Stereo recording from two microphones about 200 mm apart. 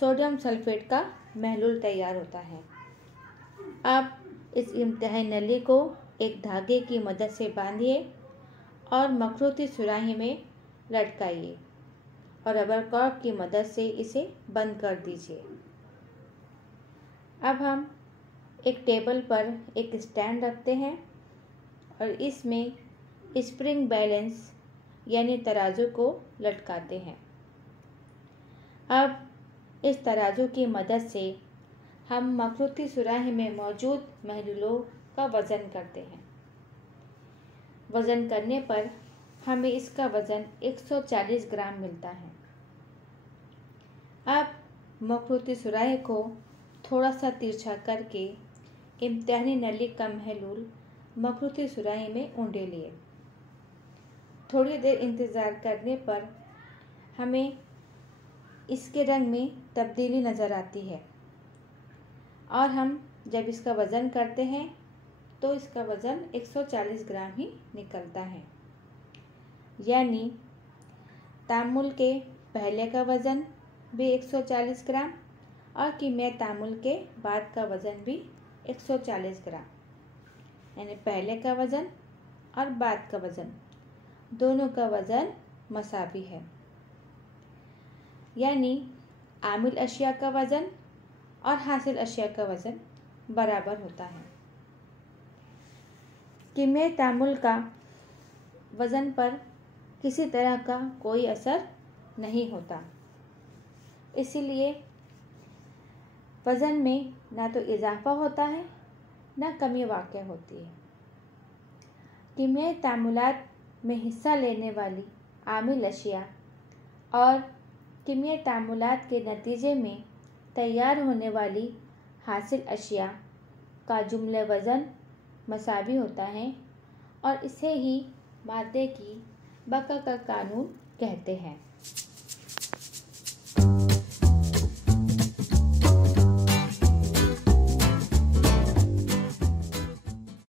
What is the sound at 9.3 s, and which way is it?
A woman's voice, centre (ahead or behind).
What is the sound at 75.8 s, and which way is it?
A woman's voice, 20° left (ahead or behind).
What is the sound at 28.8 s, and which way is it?
A woman's voice, 20° left (ahead or behind).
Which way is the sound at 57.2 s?
30° left (ahead or behind).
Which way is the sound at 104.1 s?
15° left (ahead or behind).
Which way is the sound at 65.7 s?
30° left (ahead or behind).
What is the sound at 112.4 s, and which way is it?
A woman's voice, 15° left (ahead or behind).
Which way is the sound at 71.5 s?
20° left (ahead or behind).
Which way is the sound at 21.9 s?
20° left (ahead or behind).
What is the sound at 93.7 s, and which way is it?
A woman's voice, 30° left (ahead or behind).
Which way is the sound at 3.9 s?
25° left (ahead or behind).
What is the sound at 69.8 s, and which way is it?
A woman's voice, 20° left (ahead or behind).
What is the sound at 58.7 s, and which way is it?
A woman's voice, 25° left (ahead or behind).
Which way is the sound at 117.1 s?
15° left (ahead or behind).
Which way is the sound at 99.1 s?
15° left (ahead or behind).